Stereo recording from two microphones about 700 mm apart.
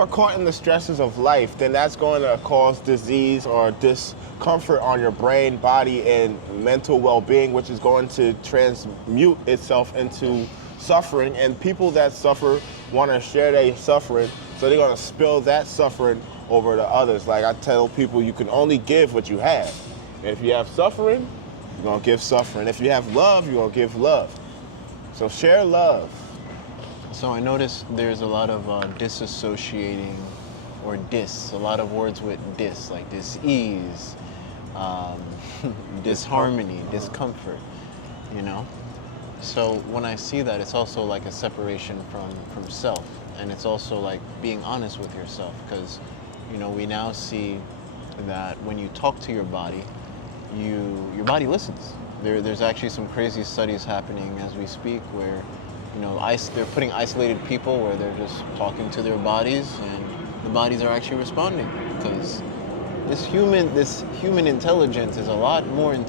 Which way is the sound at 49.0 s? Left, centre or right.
Left.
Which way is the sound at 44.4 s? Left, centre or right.
Left.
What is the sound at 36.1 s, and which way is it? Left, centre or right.
Speech, left.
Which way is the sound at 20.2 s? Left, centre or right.
Right.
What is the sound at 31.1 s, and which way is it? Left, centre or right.
Speech, left.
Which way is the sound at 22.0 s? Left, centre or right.
Right.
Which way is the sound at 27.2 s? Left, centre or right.
Left.